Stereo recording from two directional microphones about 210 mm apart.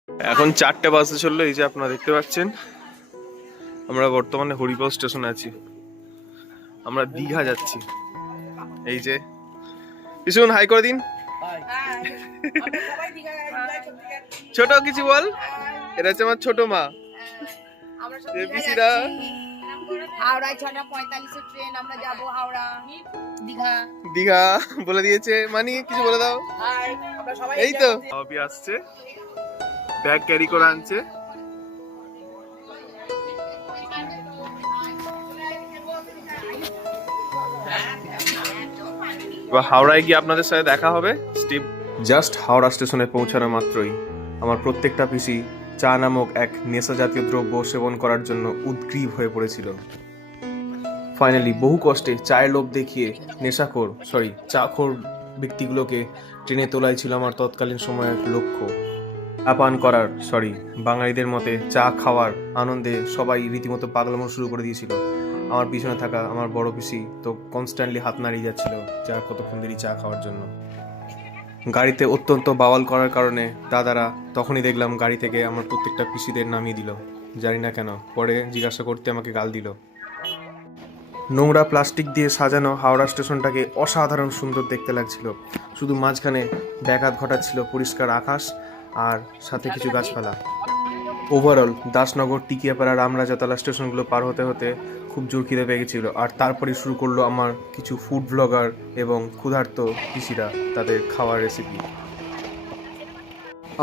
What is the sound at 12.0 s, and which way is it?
Speech, 5° right (ahead or behind).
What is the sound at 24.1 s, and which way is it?
Speech, 15° right (ahead or behind).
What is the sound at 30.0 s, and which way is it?
Speech, 15° left (ahead or behind).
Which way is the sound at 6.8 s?
5° right (ahead or behind).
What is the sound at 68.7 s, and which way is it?
Speech, 30° left (ahead or behind).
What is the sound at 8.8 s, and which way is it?
Speech, 15° right (ahead or behind).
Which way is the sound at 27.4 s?
5° right (ahead or behind).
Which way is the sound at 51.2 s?
15° left (ahead or behind).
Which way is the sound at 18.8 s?
Centre (ahead or behind).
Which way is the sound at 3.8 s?
Centre (ahead or behind).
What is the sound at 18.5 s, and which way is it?
Speech, 15° left (ahead or behind).